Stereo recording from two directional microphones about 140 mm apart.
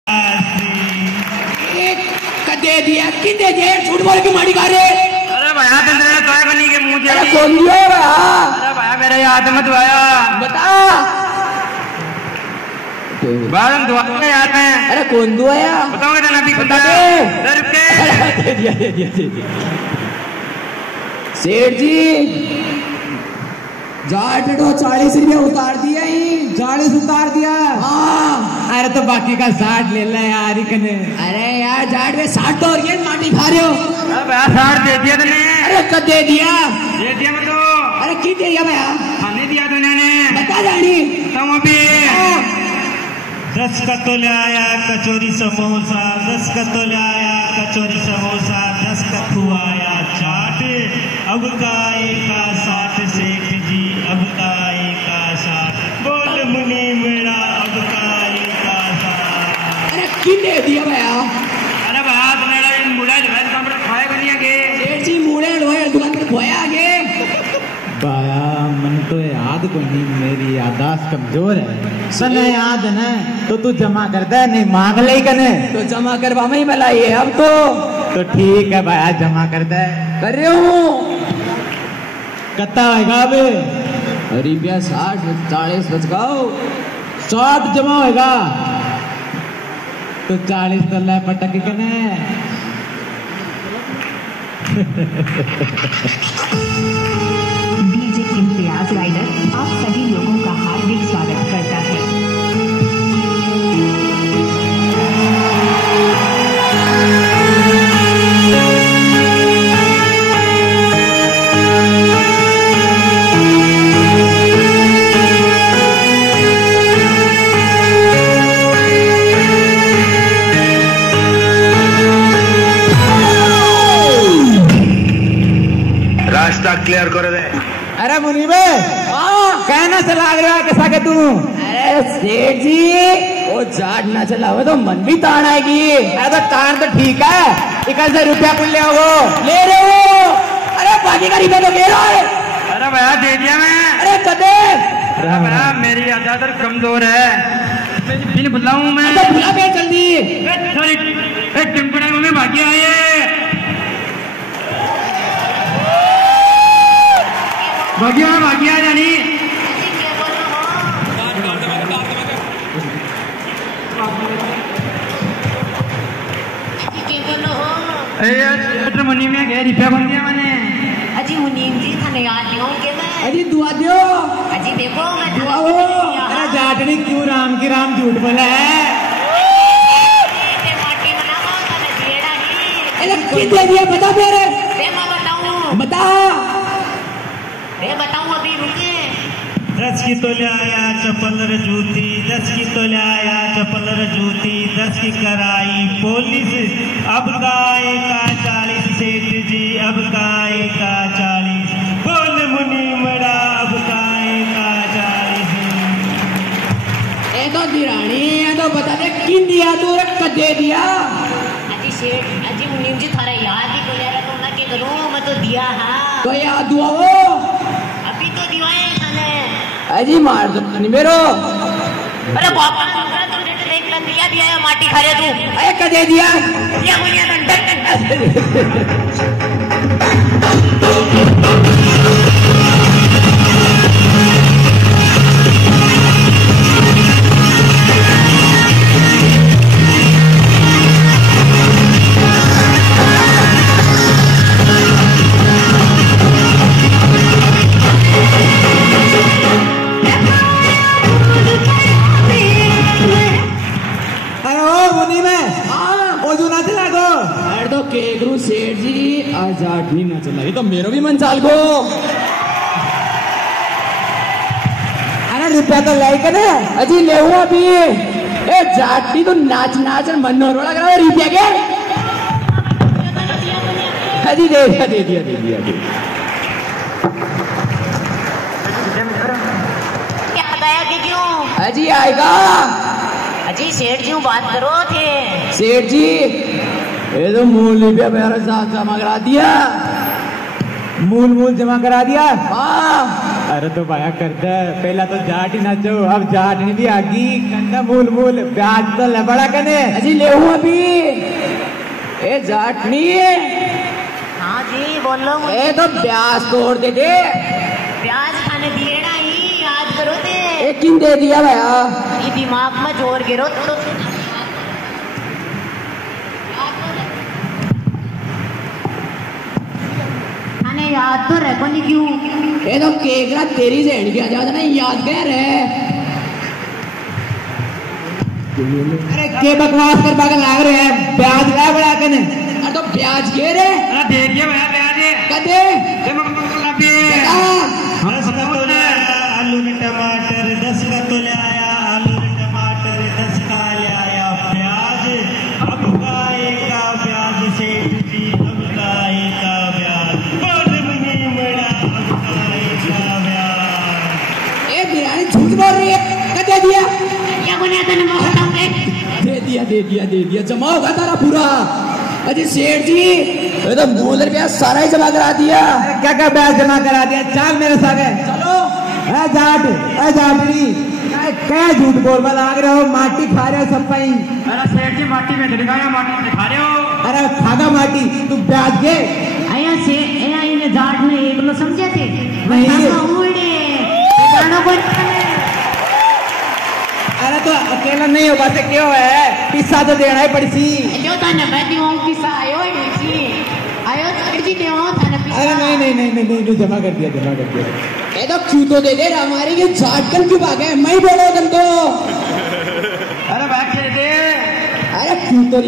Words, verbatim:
कदे दिया किदे जे फुटबॉल की माड़ी कारे अरे भैया तेरे काय करनी के मुंह जे कौन दिया भैया अरे भैया मेरे याद मत आया बता बारन दुआ में याद है अरे कौन दुआ आया बताओ मेरा नबी बता दे दे दे दिया दे दिया दे दिया सेठ जी जाट तो चालीस रुपया उतार दिया ही चालीस उतार दिया हाँ अरे तो बाकी का साठ ले ले यार इकने अरे यार जाट में साठ तो और ये माटी खा रहे हो अरे साठ दे दिया तूने अरे कब दे दिया दे दिया मैं तो अरे की दे दिया भैया खाने दिया तूने बता जानी तुम अभी दस का तो ले आया कचौरी समोसा दस का तो ले आया कचौरी समोसा दस का खुआया चाट अब का का साठ सेठ जी अब का का साठ बोल मुनि मेरा अब का का साठ अरे किने दिया भैया अरे भैया तुम्हारा इन मुड़ा जो है दुकान पर खोया बनिया के सेठ जी मुड़े लोहे दुकान पर खोया के भैया मन तो याद को नहीं मेरी यादाश्त कमजोर है सने याद है तो तू जमा कर दे नहीं मांग ले कने तो जमा करवा में ही भलाई है अब तो तो ठीक है भैया जमा कर दे कर रहे हूँ कत्ता होगा बे रुपया साठ चालीस बच गाओ साठ जमा होगा तो चालीस तो ले पटक कने डीजे इम्तियाज राइडर आप सभी लोगों का हार्दिक स्वागत करता है रास्ता क्लियर कर दे अरे मुनीबे कहना चला रहा कैसा के तू अरे सेठ जी वो जाट ना चला हुआ तो मन भी तान आएगी अरे तो तान तो ठीक है इकल से रुपया पुल ले वो ले रहे हो अरे बाकी का रुपया तो मेरा है अरे भैया दे दिया मैं अरे कदे अरे भैया मेरी आदत कमजोर है बिन बुलाऊं मैं तो बुला पे जल्दी सॉरी एक टिमकड़ा में भागी आए भागिया भागिया जानी मुनीम में गए रिपया बन दिया मैंने अजी मुनीम जी थाने याद नहीं हो के मैं अजी दुआ दियो अजी देखो मैं दुआ हो अरे जाटनी क्यों राम की राम झूठ बोला है माटी बनावा थाने जेड़ा नहीं अरे कितने दिया बता मेरे मैं बताऊं बता मैं बताऊं अभी रुके दस की तो ले आया चप्पल रे जूती दस की तो ले आया चप्पल रे जूती दस की कराई पुलिस अब गाए का चालीस सेठ जी अब गाए का चालीस बोल मुनि मरा अब गाए का चालीस ए तो दिरानी ये तो बता दे किन दिया तू रे कदे दिया अजी सेठ अजी मुनीम जी थारा याद ही को ले रहा तो मैं क्या करूं मैं तो दिया हां तो याद दुआ वो पीते दिवाए खाने अजी मार दो निमेरो अरे बापा तो देख कर दिया दिया माटी खा रहे तू अरे कदे दिया दिया बोलिया घंटा केकरू सेठ जी आज आठवीं ना चला ये तो मेरो भी मन चाल को अरे रुपया तो लाइक है ना अजी ले हुआ अभी ए जाटी तो नाच नाच मनोहर वाला करा रुपया के अजी दे दिया दे दिया दे दिया दे क्या बताया कि क्यों अजी आएगा अजी सेठ जी बात करो थे सेठ जी ये तो मूल रुपया मेरा साथ जमा करा दिया मूल मूल जमा करा दिया हाँ अरे तो भाया कर दे पहला तो जाट ही नाचो अब जाट नहीं भी आगी कंधा मूल मूल ब्याज तो लबड़ा कने अजी ले हूँ अभी ए जाट नहीं है हाँ जी बोलो ए तो ब्याज तोड़ दे दे ब्याज खाने दिए ना ही याद करो दे एक किन दे दिया भैया ये दिमाग में जोर गिरो तो याद तो रह को नहीं क्यों ये तो केकरा तेरी जहन की आजाद नहीं याद कर रहे अरे के बकवास कर बाग लाग रहे हैं ब्याज ला बड़ा कने अरे तो ब्याज के रे अरे दे दिया भैया ब्याज कदे दस का तोले आलू ने टमाटर दस का तोले आया आलू ने टमाटर दस का ले आया प्याज अब गाएगा ब्याज से जी अब गाएगा ब्याज झूठ बोल रही है क्या दे दिया क्या बनाया तूने मोहतम के दे दिया दे दिया दे दिया जमा होगा तारा पूरा अजी सेठ जी ये तो मूल रुपया सारा ही जमा करा दिया क्या क्या ब्याज जमा करा दिया चल मेरे साथ चलो ए जाट ए जाटरी क्या झूठ बोलवा लाग रहे हो माटी खा रहे हो सब पाई अरे सेठ जी माटी में दिखाया माटी में खा रहे हो अरे खागा माटी तू ब्याज के आया से ए आई ने जाट ने एक लो समझे थे नहीं अरे तो अकेला नहीं होगा तो क्यों है पिस्सा तो देना ही पड़सी जो थाने मैं दी हूं पिस्सा आयो जी आयो सर जी देओ थाने पिस्सा अरे नहीं नहीं नहीं नहीं नहीं जमा कर दिया जमा कर दिया ये तो क्यों तो दे दे हमारी के झाटकन क्यों भागे मैं बोलो तुम तो अरे भाग दे अरे क्यों तो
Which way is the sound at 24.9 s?
50° left (ahead or behind).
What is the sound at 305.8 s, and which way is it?
Speech, 20° left (ahead or behind).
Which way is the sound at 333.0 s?
30° left (ahead or behind).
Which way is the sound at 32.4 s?
45° left (ahead or behind).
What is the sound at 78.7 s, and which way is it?
Mantra, 15° left (ahead or behind).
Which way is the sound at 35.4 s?
20° left (ahead or behind).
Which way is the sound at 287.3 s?
Centre (ahead or behind).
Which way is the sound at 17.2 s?
20° left (ahead or behind).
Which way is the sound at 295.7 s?
Centre (ahead or behind).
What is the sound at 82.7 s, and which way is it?
Mantra, 25° left (ahead or behind).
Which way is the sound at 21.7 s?
20° left (ahead or behind).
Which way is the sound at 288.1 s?
10° left (ahead or behind).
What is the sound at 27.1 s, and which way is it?
A man's voice, 20° left (ahead or behind).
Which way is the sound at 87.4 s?
30° left (ahead or behind).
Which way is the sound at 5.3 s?
30° left (ahead or behind).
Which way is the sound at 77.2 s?
Centre (ahead or behind).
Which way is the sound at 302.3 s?
10° left (ahead or behind).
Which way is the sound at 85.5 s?
30° left (ahead or behind).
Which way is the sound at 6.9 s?
25° left (ahead or behind).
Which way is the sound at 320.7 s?
25° left (ahead or behind).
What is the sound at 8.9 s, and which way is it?
A man's voice, 30° left (ahead or behind).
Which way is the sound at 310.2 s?
Centre (ahead or behind).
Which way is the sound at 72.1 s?
25° left (ahead or behind).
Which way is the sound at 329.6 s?
Centre (ahead or behind).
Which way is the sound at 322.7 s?
Centre (ahead or behind).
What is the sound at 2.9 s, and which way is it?
A man's voice, 25° left (ahead or behind).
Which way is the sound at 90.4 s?
35° left (ahead or behind).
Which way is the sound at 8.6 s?
45° left (ahead or behind).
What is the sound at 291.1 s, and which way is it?
A man's voice, centre (ahead or behind).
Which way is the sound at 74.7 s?
15° left (ahead or behind).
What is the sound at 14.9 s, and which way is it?
Speech, 10° left (ahead or behind).